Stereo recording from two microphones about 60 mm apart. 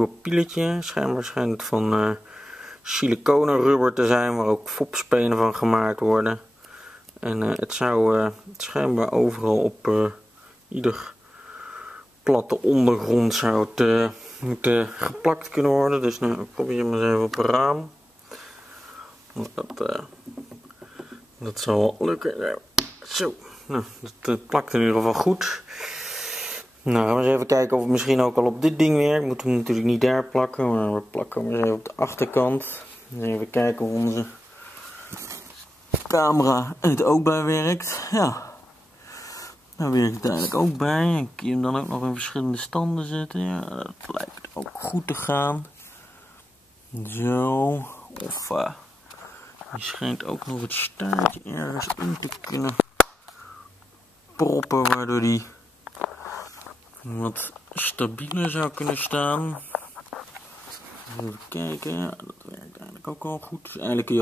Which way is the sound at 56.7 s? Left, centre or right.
Left.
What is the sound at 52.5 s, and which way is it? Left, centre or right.
Speech, left.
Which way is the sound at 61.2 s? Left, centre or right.
Left.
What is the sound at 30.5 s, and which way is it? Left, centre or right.
Speech, centre.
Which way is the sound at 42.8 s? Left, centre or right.
Centre.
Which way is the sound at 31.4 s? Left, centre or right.
Left.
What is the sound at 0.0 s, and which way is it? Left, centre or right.
Speech, centre.